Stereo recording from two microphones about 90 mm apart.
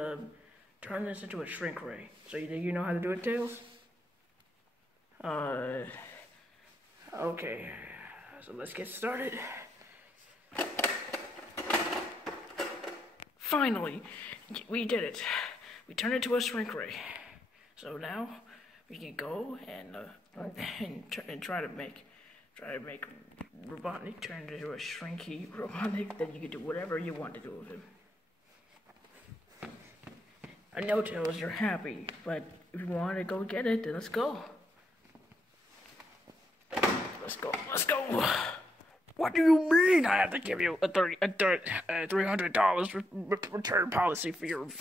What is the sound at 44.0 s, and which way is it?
Speech, 20° right (ahead or behind).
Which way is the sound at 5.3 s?
20° left (ahead or behind).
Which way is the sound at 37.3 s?
30° left (ahead or behind).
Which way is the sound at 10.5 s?
20° left (ahead or behind).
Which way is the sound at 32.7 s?
20° left (ahead or behind).